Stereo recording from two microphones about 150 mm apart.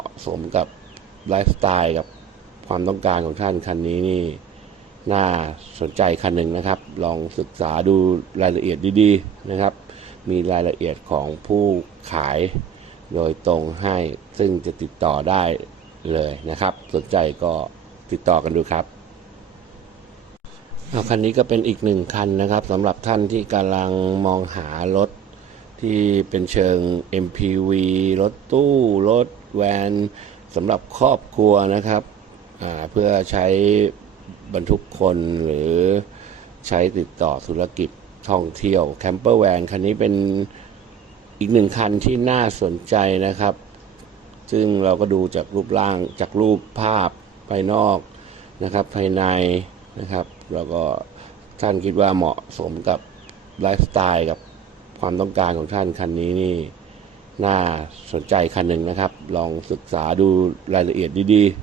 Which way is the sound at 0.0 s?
45° right (ahead or behind).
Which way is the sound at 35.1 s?
35° right (ahead or behind).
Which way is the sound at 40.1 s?
30° right (ahead or behind).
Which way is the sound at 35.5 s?
50° right (ahead or behind).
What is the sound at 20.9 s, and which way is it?
Speech, 45° right (ahead or behind).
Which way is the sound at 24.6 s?
50° right (ahead or behind).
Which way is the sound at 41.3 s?
50° right (ahead or behind).